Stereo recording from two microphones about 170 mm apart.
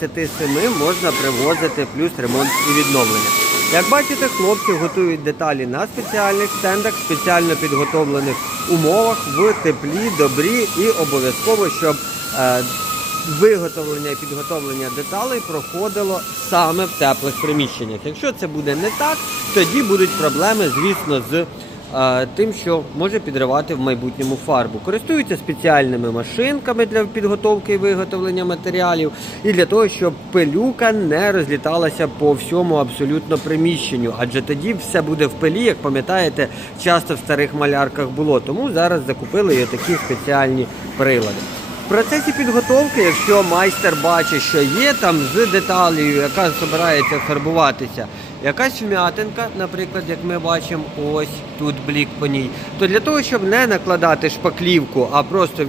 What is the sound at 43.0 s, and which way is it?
Speech, 5° left (ahead or behind).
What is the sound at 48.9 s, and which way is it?
Speech, 10° right (ahead or behind).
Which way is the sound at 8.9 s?
Centre (ahead or behind).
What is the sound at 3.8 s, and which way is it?
Speech, 5° right (ahead or behind).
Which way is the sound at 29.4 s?
20° left (ahead or behind).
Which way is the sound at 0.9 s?
15° left (ahead or behind).